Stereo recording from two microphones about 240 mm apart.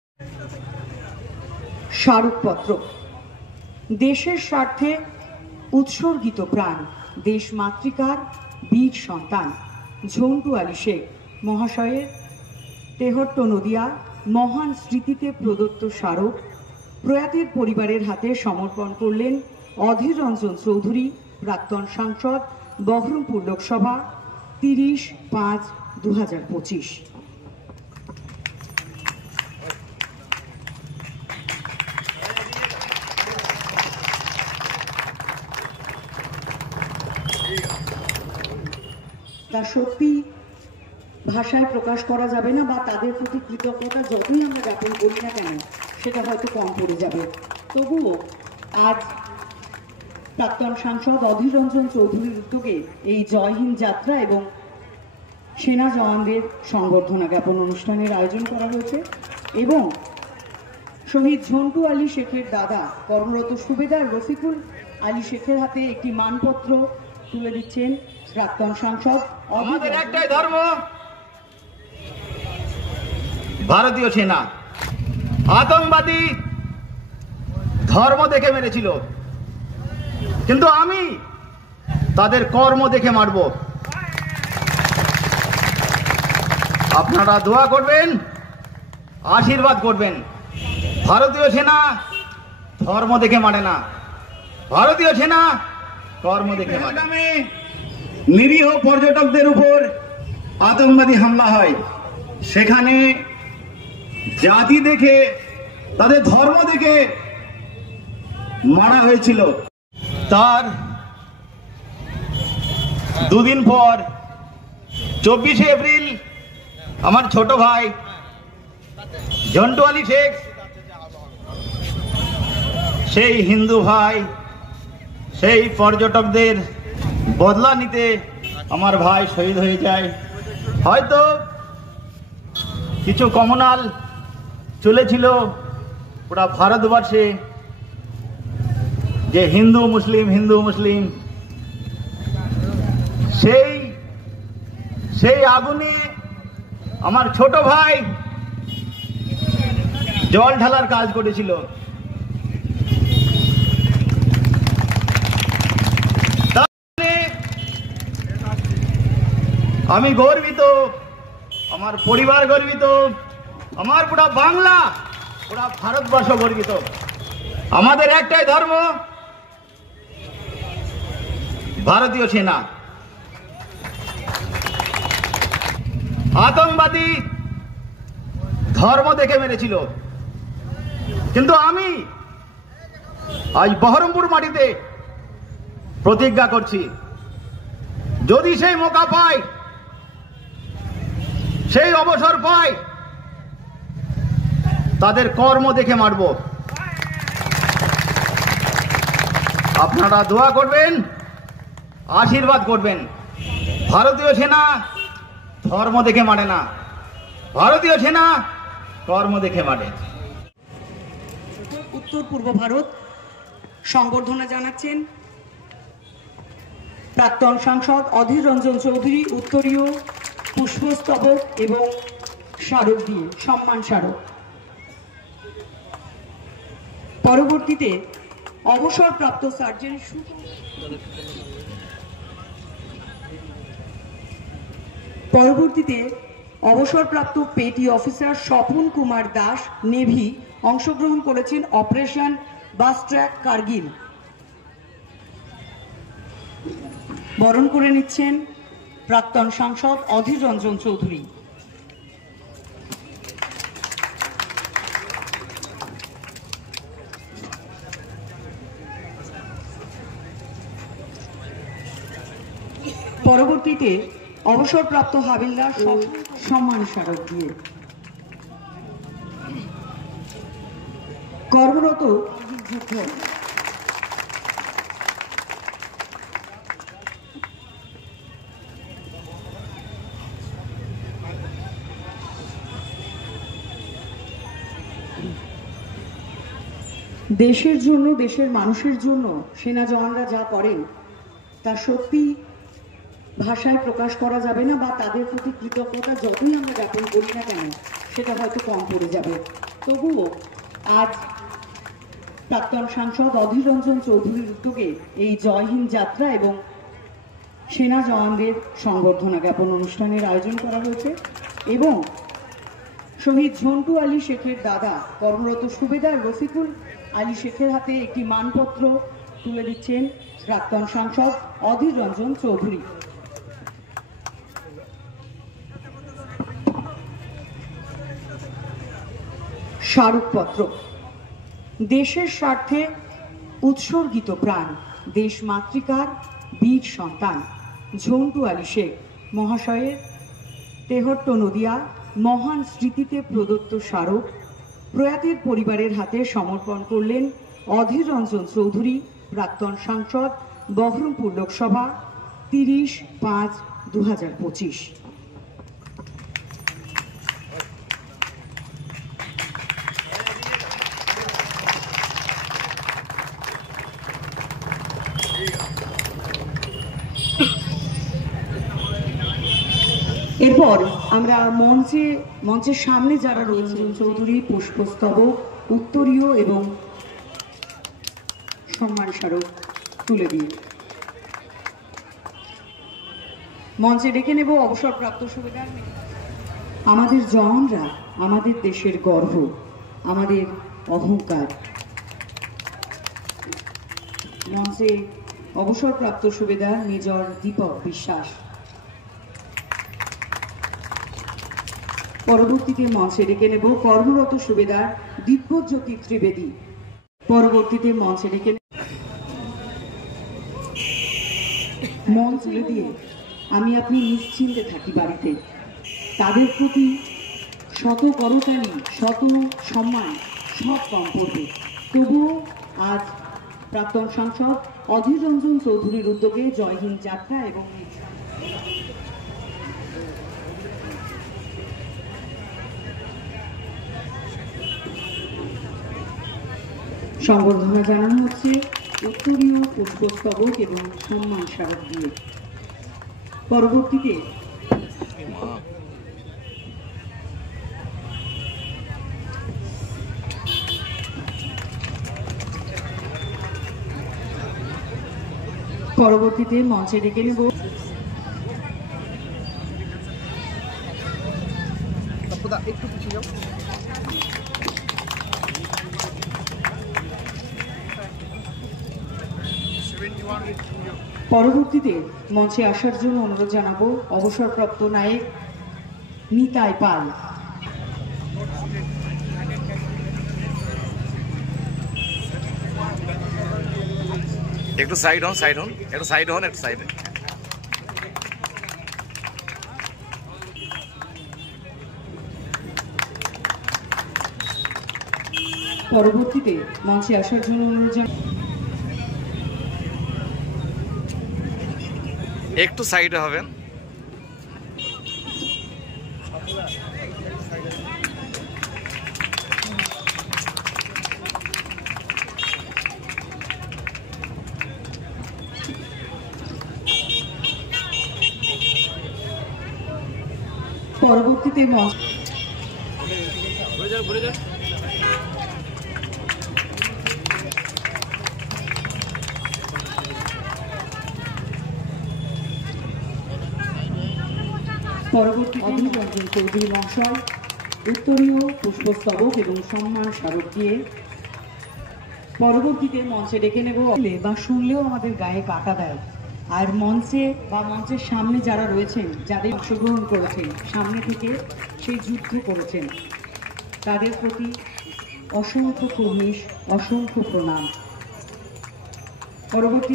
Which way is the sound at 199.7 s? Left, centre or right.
Centre.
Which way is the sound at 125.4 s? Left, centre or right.
Centre.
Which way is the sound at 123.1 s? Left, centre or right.
Centre.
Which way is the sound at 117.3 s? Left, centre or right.
Centre.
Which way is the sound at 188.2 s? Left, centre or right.
Centre.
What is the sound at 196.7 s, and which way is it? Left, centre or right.
Clip-clop, right.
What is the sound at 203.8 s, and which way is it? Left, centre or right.
A man's voice, centre.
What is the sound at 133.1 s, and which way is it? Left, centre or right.
A man's voice, centre.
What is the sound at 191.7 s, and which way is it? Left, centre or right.
A man's voice, centre.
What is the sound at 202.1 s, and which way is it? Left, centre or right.
A man's voice, centre.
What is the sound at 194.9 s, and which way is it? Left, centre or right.
A man's voice, centre.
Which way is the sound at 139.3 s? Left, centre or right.
Centre.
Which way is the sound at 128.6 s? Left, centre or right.
Centre.